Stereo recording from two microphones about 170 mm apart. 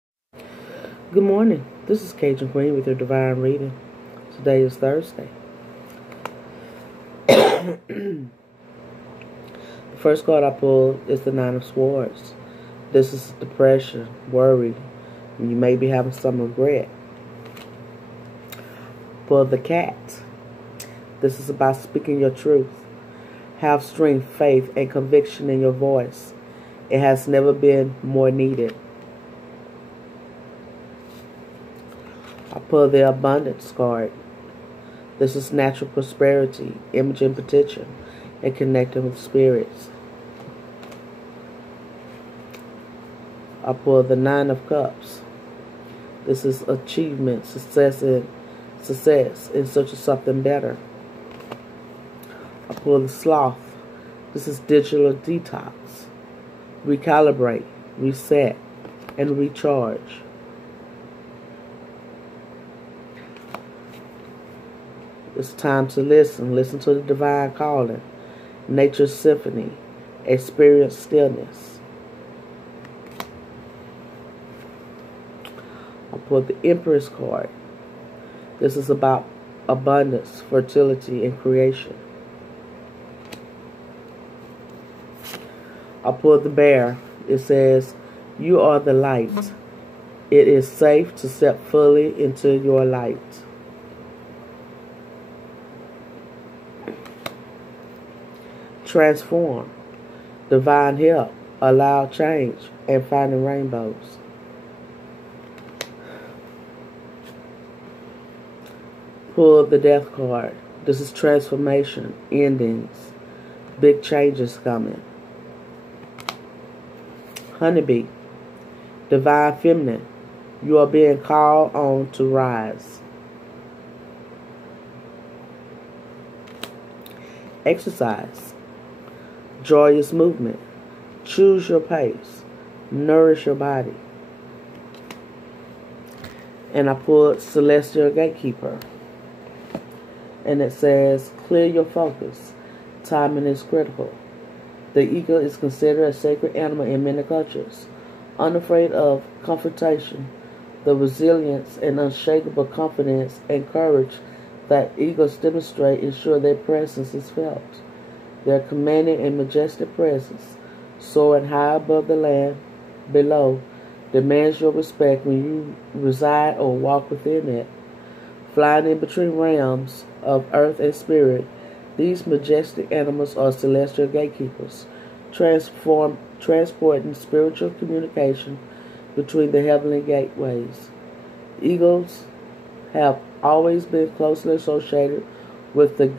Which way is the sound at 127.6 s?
Centre (ahead or behind).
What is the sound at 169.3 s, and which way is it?
Speech, 5° left (ahead or behind).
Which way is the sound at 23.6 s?
Centre (ahead or behind).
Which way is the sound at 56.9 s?
Centre (ahead or behind).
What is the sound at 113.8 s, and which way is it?
Speech, centre (ahead or behind).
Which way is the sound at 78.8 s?
Centre (ahead or behind).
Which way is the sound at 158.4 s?
20° left (ahead or behind).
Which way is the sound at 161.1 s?
15° left (ahead or behind).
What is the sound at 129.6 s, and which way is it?
Speech, centre (ahead or behind).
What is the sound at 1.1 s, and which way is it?
Speech, centre (ahead or behind).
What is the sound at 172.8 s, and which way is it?
Speech, 10° left (ahead or behind).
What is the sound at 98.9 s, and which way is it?
Speech, 5° left (ahead or behind).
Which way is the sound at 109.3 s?
10° right (ahead or behind).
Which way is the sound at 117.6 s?
Centre (ahead or behind).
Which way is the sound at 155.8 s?
15° left (ahead or behind).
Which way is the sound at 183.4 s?
15° left (ahead or behind).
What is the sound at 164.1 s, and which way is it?
Speech, 15° left (ahead or behind).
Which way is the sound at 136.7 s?
5° left (ahead or behind).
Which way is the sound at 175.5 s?
10° left (ahead or behind).